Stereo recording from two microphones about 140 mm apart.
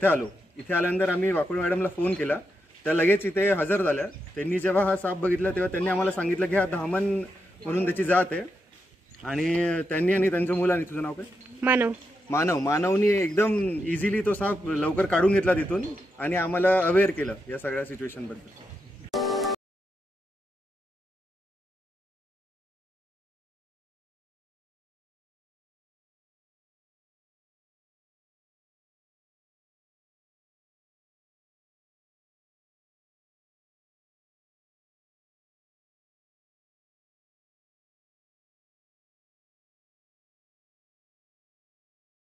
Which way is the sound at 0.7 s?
15° left (ahead or behind).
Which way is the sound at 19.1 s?
Centre (ahead or behind).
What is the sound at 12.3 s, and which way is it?
A man's voice, 20° left (ahead or behind).